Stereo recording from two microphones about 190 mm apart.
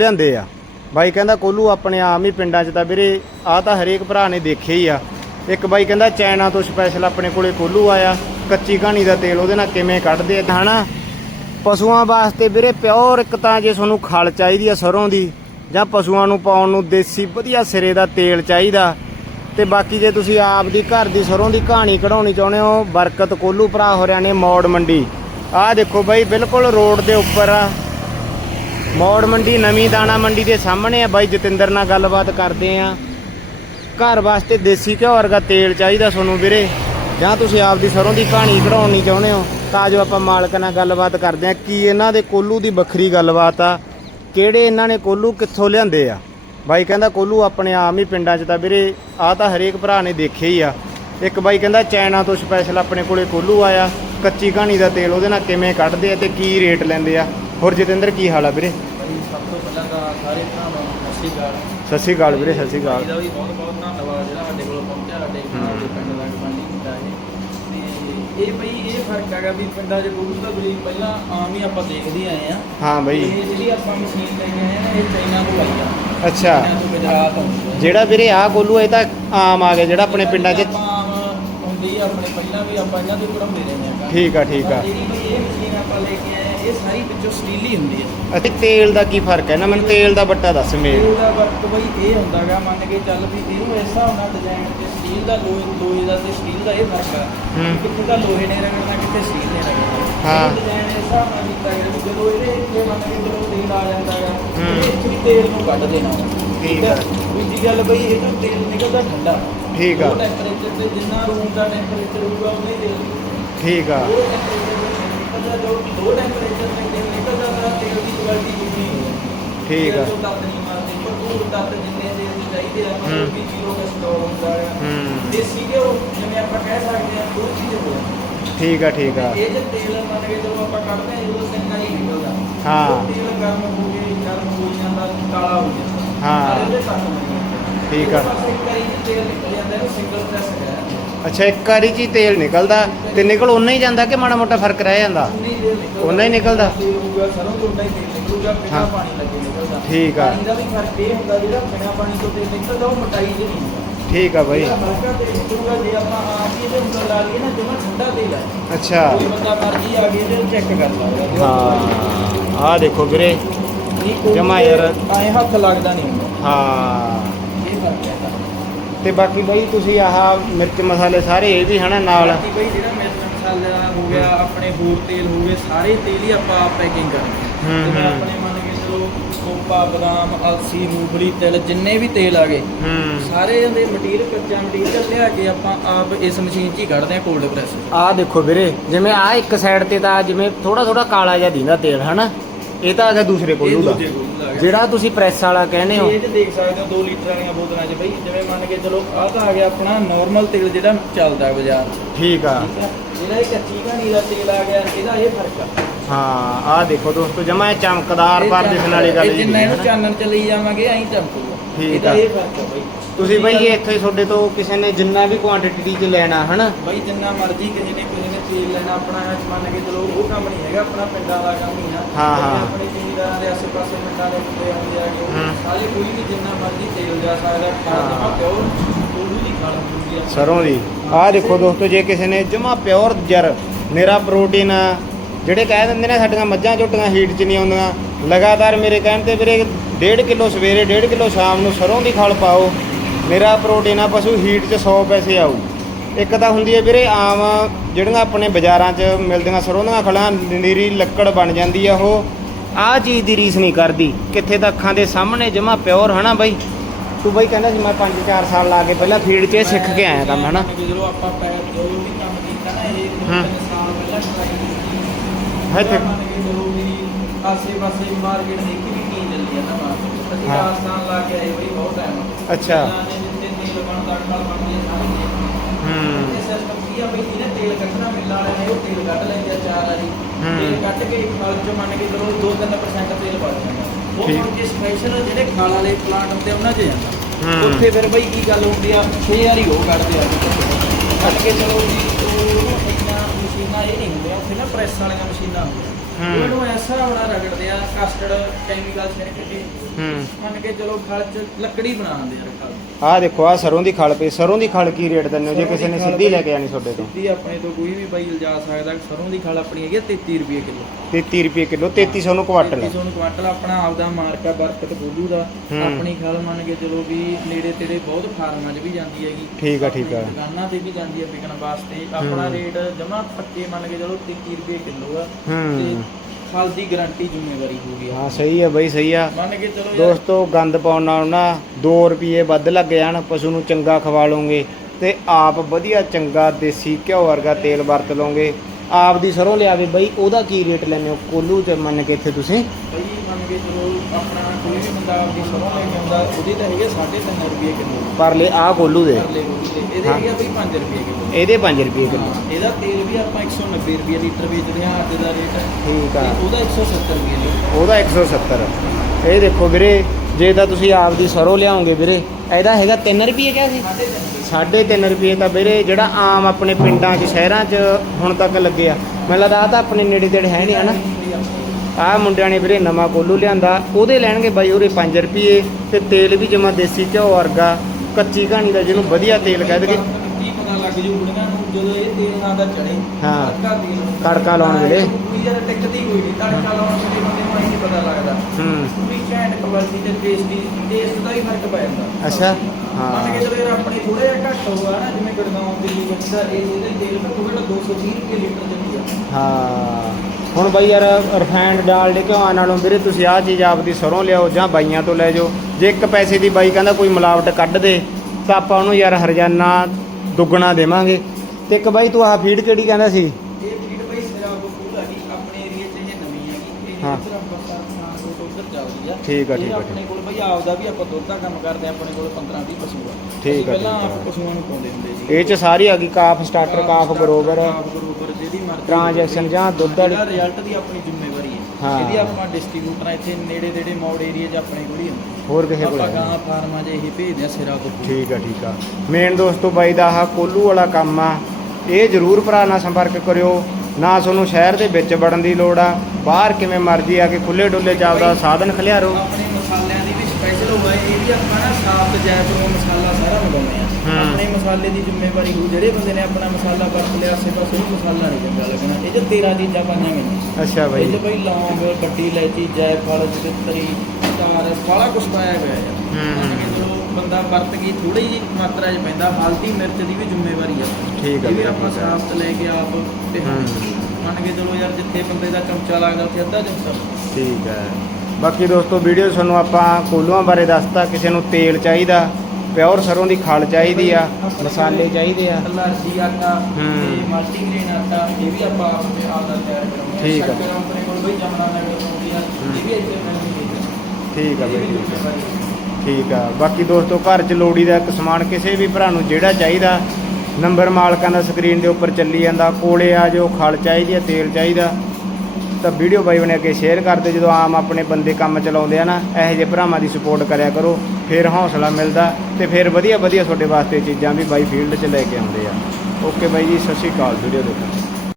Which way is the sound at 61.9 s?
10° left (ahead or behind).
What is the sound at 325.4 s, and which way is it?
Speech, 15° left (ahead or behind).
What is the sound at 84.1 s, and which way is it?
Speech, centre (ahead or behind).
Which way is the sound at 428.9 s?
20° left (ahead or behind).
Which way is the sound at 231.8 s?
10° right (ahead or behind).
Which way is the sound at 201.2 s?
55° right (ahead or behind).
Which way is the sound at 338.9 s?
15° left (ahead or behind).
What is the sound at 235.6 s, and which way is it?
Speech, centre (ahead or behind).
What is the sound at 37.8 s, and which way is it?
Speech, 10° left (ahead or behind).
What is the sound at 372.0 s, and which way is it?
A man's voice, 10° left (ahead or behind).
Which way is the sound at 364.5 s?
20° left (ahead or behind).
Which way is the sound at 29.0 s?
20° left (ahead or behind).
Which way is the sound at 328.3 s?
25° left (ahead or behind).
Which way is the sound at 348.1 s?
15° left (ahead or behind).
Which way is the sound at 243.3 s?
Centre (ahead or behind).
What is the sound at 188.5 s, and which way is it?
A man's voice, 10° left (ahead or behind).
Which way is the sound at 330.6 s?
5° left (ahead or behind).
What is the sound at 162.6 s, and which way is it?
A man's voice, centre (ahead or behind).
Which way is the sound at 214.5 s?
15° left (ahead or behind).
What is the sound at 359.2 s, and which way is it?
A man's voice, 10° left (ahead or behind).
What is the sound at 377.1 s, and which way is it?
Speech, 10° left (ahead or behind).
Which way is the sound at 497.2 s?
5° left (ahead or behind).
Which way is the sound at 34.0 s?
25° left (ahead or behind).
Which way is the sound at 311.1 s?
5° left (ahead or behind).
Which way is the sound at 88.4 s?
Centre (ahead or behind).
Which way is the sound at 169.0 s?
5° left (ahead or behind).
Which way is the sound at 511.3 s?
5° left (ahead or behind).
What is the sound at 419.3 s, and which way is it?
Speech, 10° left (ahead or behind).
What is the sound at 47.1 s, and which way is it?
Speech, 20° left (ahead or behind).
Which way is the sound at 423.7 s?
35° left (ahead or behind).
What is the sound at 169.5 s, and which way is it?
Speech, 20° left (ahead or behind).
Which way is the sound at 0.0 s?
15° left (ahead or behind).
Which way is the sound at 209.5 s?
45° right (ahead or behind).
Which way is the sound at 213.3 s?
5° left (ahead or behind).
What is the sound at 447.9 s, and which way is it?
Speech, 5° left (ahead or behind).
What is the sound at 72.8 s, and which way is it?
Speech, centre (ahead or behind).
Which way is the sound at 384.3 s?
20° left (ahead or behind).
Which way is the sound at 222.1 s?
Centre (ahead or behind).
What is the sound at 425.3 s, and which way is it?
Speech, 10° left (ahead or behind).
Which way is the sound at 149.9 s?
5° left (ahead or behind).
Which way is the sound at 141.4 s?
Centre (ahead or behind).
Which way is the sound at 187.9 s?
10° left (ahead or behind).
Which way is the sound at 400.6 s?
25° left (ahead or behind).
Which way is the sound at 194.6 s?
15° left (ahead or behind).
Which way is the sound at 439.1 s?
10° left (ahead or behind).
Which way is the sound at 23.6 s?
20° left (ahead or behind).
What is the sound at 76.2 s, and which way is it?
Speech, centre (ahead or behind).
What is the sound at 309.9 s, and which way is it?
Speech, 60° right (ahead or behind).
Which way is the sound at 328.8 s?
10° left (ahead or behind).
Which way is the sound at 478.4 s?
10° left (ahead or behind).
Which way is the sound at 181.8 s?
60° right (ahead or behind).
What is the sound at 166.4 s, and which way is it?
Speech, centre (ahead or behind).